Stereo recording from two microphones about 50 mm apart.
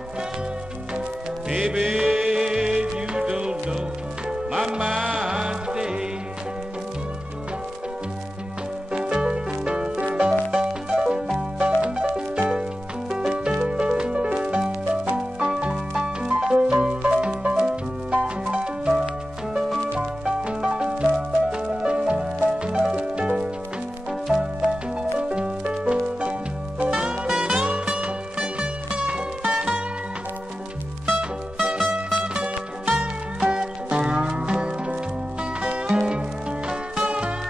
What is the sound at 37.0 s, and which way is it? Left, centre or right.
Music, right.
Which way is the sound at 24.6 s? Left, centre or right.
Right.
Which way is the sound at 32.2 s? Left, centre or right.
Centre.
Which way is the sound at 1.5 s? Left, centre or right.
Centre.